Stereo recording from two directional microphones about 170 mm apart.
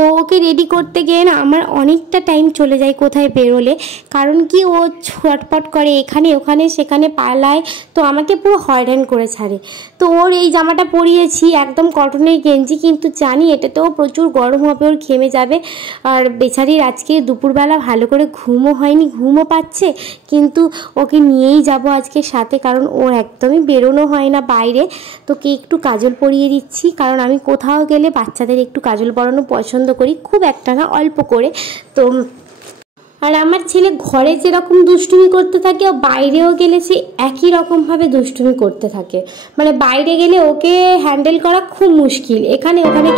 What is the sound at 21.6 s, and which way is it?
A woman's voice, 35° right (ahead or behind).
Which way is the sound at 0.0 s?
45° right (ahead or behind).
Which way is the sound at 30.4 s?
45° right (ahead or behind).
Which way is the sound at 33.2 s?
40° right (ahead or behind).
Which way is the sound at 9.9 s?
20° right (ahead or behind).